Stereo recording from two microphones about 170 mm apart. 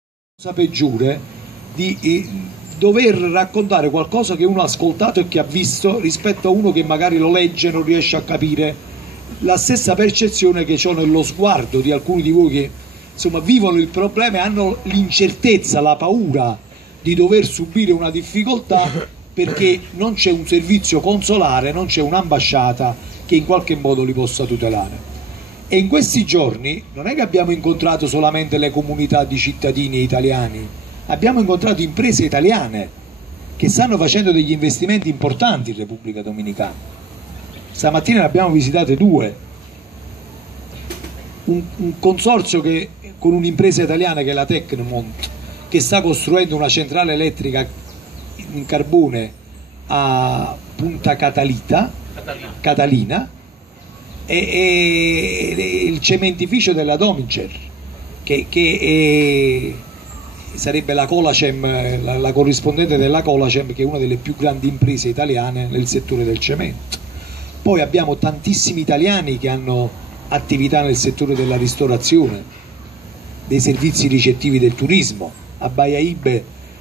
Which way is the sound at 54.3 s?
70° right (ahead or behind).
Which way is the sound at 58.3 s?
70° right (ahead or behind).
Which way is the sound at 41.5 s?
70° right (ahead or behind).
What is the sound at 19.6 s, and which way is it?
Speech, 65° right (ahead or behind).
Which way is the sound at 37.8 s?
70° right (ahead or behind).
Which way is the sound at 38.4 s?
70° right (ahead or behind).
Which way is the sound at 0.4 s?
70° right (ahead or behind).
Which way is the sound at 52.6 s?
70° right (ahead or behind).